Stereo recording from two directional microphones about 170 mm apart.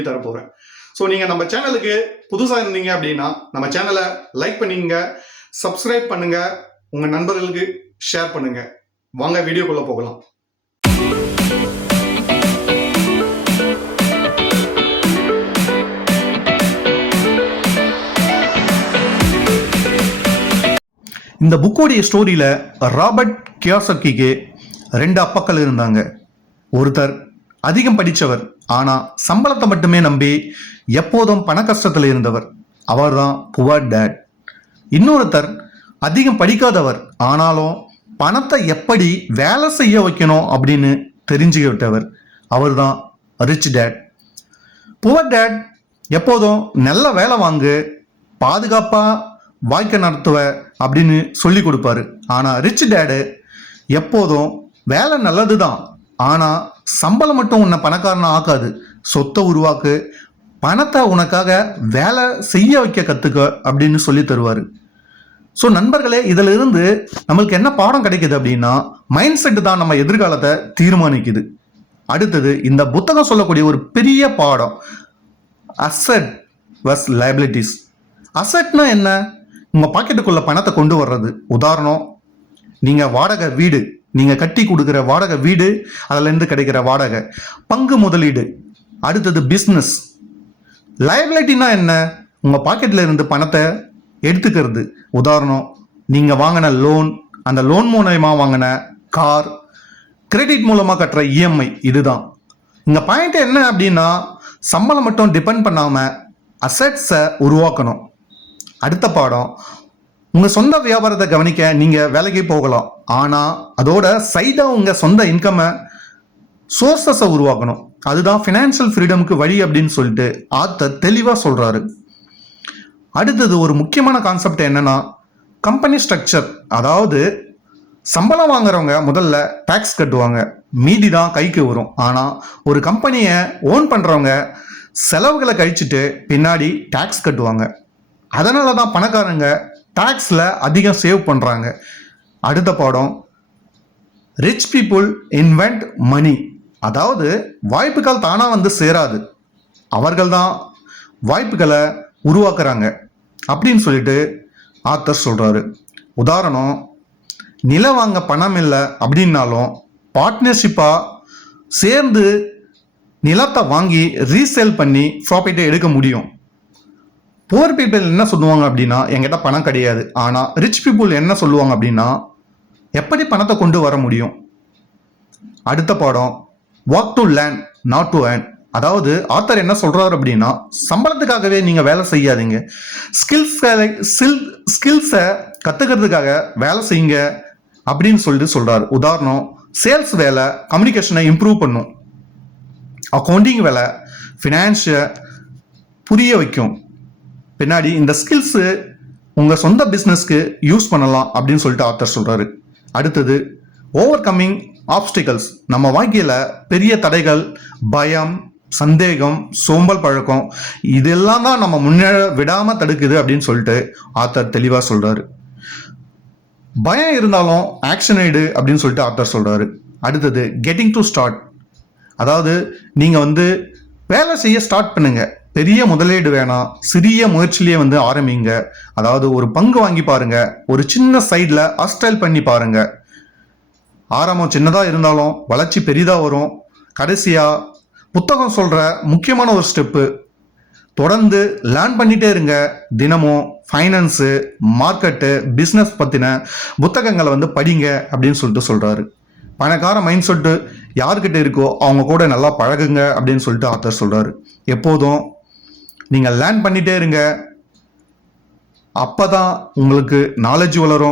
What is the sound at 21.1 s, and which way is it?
Speech, 10° left (ahead or behind).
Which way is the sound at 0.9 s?
5° left (ahead or behind).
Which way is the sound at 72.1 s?
15° left (ahead or behind).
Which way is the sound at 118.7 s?
15° left (ahead or behind).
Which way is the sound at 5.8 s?
5° left (ahead or behind).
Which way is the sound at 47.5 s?
10° left (ahead or behind).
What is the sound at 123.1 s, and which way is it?
Speech, 10° left (ahead or behind).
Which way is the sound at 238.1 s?
15° left (ahead or behind).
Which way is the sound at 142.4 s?
15° left (ahead or behind).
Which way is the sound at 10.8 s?
Centre (ahead or behind).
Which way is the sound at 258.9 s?
20° left (ahead or behind).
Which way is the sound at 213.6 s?
10° left (ahead or behind).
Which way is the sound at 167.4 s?
15° left (ahead or behind).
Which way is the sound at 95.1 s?
15° left (ahead or behind).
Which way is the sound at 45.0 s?
15° left (ahead or behind).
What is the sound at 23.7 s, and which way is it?
Speech, 10° left (ahead or behind).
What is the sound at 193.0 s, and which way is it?
Speech, 15° left (ahead or behind).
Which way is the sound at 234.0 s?
15° left (ahead or behind).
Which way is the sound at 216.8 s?
15° left (ahead or behind).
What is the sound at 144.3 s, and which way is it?
Speech, 15° left (ahead or behind).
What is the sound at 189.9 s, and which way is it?
Speech, 15° left (ahead or behind).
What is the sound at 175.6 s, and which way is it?
A man's voice, 15° left (ahead or behind).